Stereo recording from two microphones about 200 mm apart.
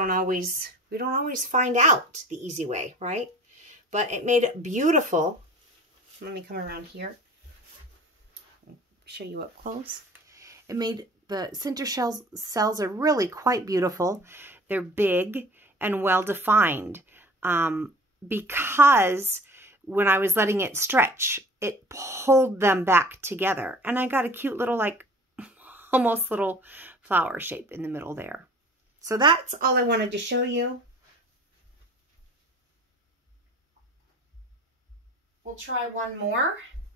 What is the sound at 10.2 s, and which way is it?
Speech, 15° right (ahead or behind).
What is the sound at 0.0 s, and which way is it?
Speech, 45° right (ahead or behind).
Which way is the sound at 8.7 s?
50° right (ahead or behind).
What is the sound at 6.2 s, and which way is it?
Speech, 50° right (ahead or behind).